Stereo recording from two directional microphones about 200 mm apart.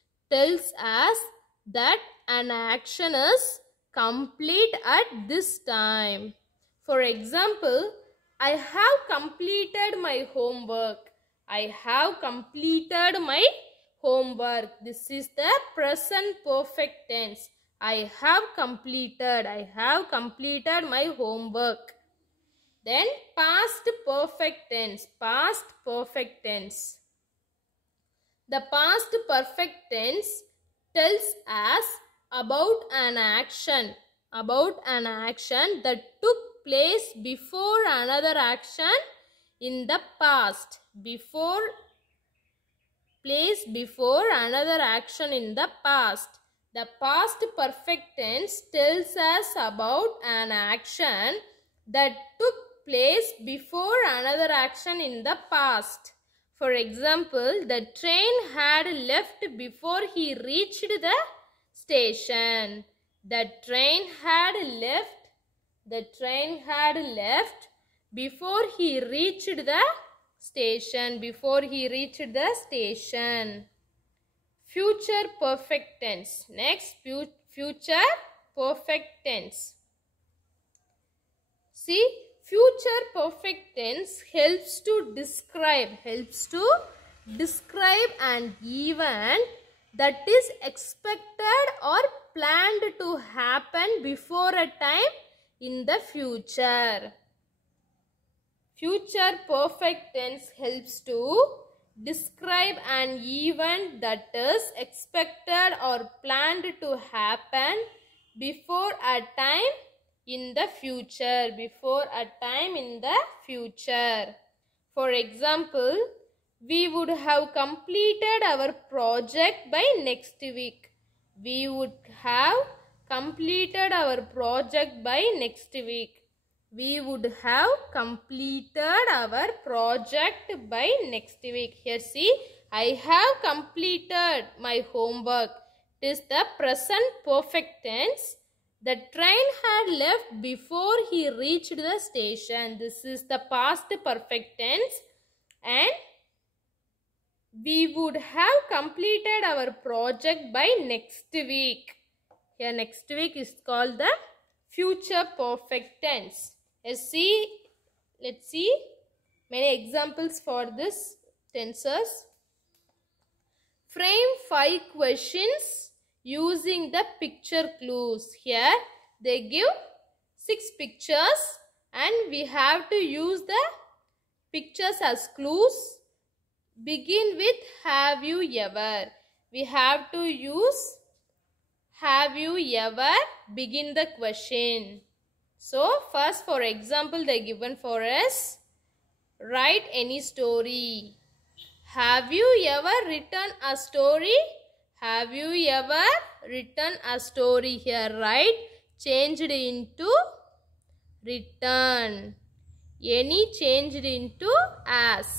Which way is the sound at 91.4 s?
15° left (ahead or behind).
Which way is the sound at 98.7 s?
10° left (ahead or behind).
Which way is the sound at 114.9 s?
5° left (ahead or behind).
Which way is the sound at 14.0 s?
5° left (ahead or behind).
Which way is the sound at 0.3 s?
20° left (ahead or behind).